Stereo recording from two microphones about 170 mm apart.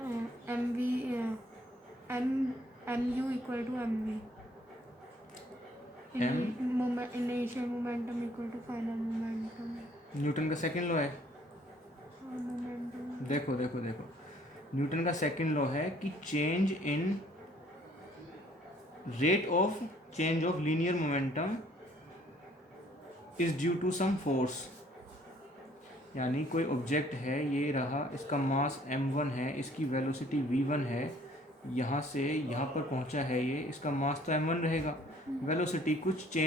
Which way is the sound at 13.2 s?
45° left (ahead or behind).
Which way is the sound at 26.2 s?
45° left (ahead or behind).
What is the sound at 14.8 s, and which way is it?
Speech, 45° left (ahead or behind).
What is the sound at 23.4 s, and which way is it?
Speech, 50° left (ahead or behind).